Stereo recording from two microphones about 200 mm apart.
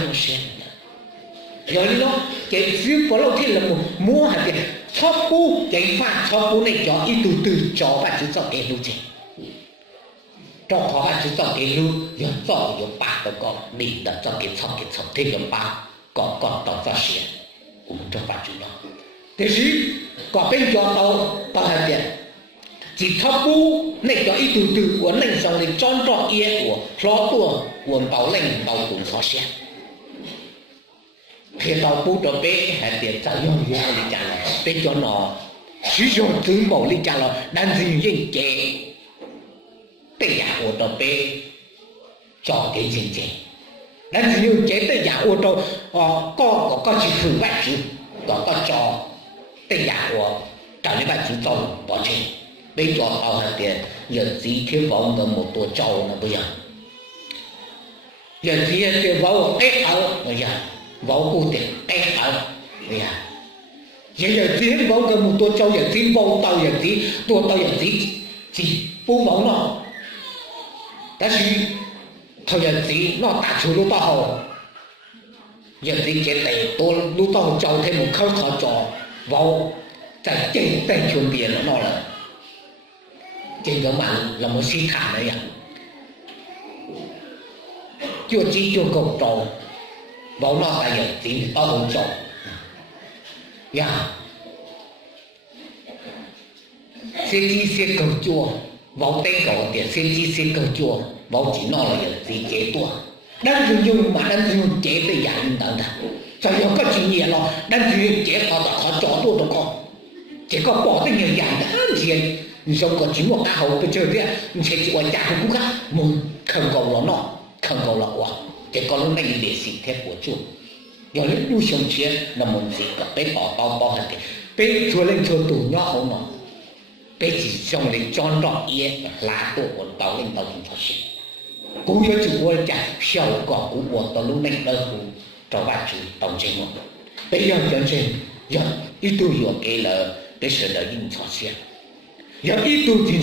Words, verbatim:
很闲的。有啲咯，佢燒嗰度天啦，摸下嘅，初步佢翻初步呢咗一度度做法就做幾路啫，做好法就做幾路，要做要八個個面的做幾錯幾錯，聽個八個個到做些，我們做法就咯。但是個邊做到到係點？只初步呢咗一度度，我另上嚟裝作嘢我，攞多我到另到工作些。khi tao bố cho bé hay tiền trả用用嚟trả là bé cho nó sử dụng từ mẫu嚟trả là đang dùng những cái tế giả ô tô bé cho cái chương trình đang dùng cái tế giả ô tô có có có chỉ thử bác chú có có cho tế giả ô trả lời bác chú cho bỏ chuyện bé cho tao hay tiền giờ chỉ thiếu vọng được một tổ trâu nó bây giờ giờ chỉ thiếu vọng cái áo bây giờ vào cụ thể cái áo bây giờ giờ giờ chỉ vào cái một tổ trâu giờ chỉ vào tàu giờ chỉ tổ tàu giờ chỉ chỉ bố vào nó但是頭日子攞大潮都得好，日子嘅地多都得好，就睇冇溝錯咗，冇就正正全邊攞啦，正咗萬林冇斯坦嘅人，叫只叫共做，冇攞大日子都好做，呀，設計設構做。冇定個嘅先至先個做，冇錢攞嚟自己多。咱就用嘛，咱就用這個人等等，就用個專業咯。咱就用這個就可做多到個，這個保定嘅人單錢，你說個節目打好不就這樣？你前幾個家庭顧客冇看夠了喏，看夠了哇，這個那一點是太不足。有人不想錢，那麼這個被包包包下嘅，被做人做毒藥好嘛？被chỉ trong lấy tròn đỏ yết lá tổ của tàu lên tàu chúng ta sẽ cũng như chúng tôi chặt sầu cỏ của của tàu lúc này đỡ hù cho bà chủ tàu trên một bây giờ cho trên giờ ít tuổi cái là cái sự đỡ nhìn cho xe giờ ít tuổi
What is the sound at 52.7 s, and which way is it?
A man's voice, 55° left (ahead or behind).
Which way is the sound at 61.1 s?
55° left (ahead or behind).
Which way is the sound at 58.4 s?
50° left (ahead or behind).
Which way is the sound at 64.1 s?
55° left (ahead or behind).